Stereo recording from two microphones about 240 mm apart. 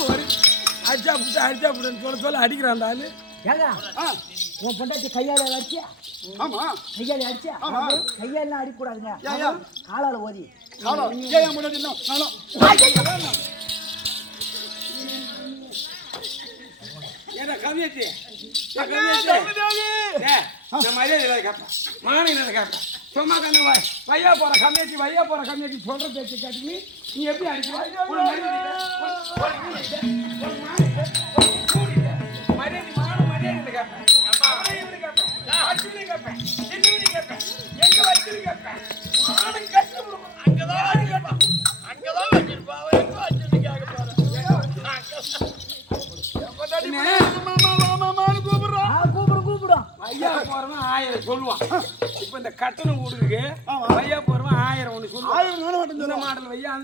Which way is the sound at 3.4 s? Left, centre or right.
Left.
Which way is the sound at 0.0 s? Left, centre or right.
Left.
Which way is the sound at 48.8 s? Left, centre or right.
Left.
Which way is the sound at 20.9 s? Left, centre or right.
Right.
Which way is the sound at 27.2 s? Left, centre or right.
Centre.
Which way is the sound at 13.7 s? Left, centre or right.
Right.